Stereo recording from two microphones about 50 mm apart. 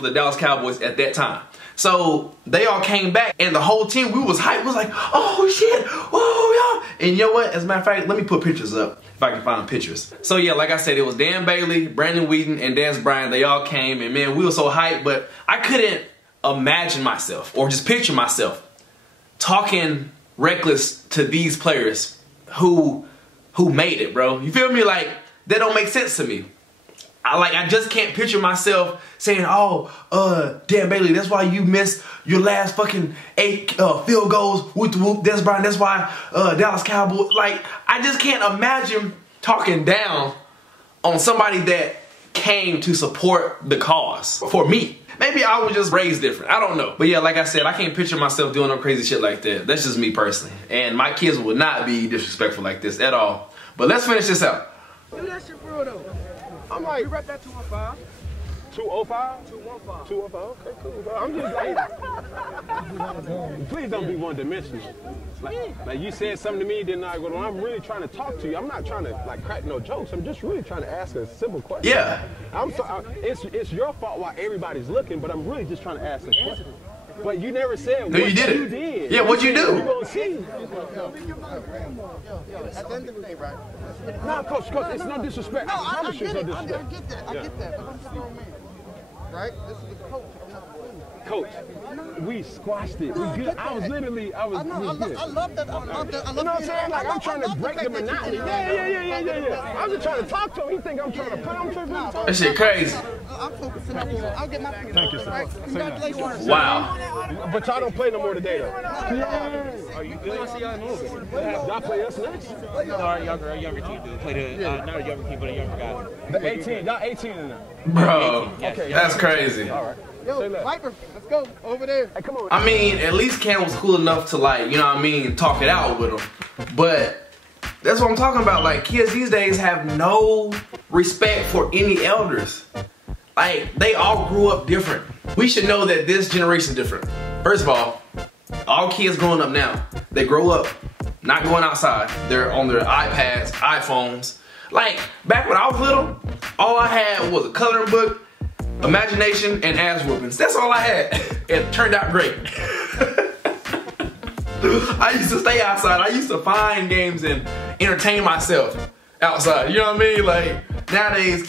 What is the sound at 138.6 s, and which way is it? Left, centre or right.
Speech, centre.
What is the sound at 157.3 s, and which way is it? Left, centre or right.
Speech, centre.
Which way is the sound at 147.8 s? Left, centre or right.
Centre.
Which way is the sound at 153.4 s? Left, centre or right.
Left.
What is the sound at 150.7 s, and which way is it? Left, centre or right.
Speech, centre.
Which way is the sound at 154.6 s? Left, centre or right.
Left.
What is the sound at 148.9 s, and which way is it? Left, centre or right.
Speech, centre.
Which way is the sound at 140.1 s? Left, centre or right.
Left.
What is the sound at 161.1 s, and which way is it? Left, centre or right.
Speech, centre.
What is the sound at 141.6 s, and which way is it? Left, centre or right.
Speech, left.